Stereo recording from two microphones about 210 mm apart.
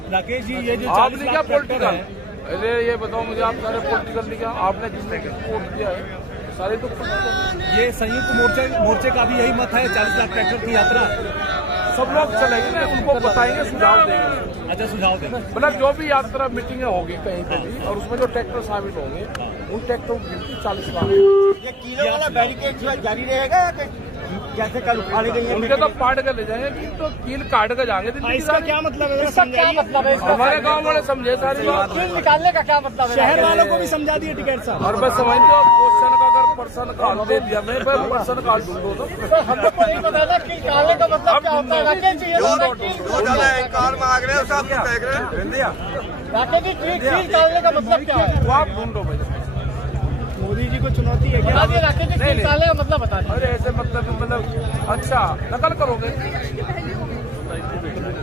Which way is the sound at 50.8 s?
30° right (ahead or behind).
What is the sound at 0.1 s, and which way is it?
A man's voice, 40° right (ahead or behind).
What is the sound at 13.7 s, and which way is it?
Speech, 60° right (ahead or behind).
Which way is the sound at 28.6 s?
40° right (ahead or behind).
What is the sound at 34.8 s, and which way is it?
A man's voice, 10° left (ahead or behind).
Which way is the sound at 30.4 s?
10° left (ahead or behind).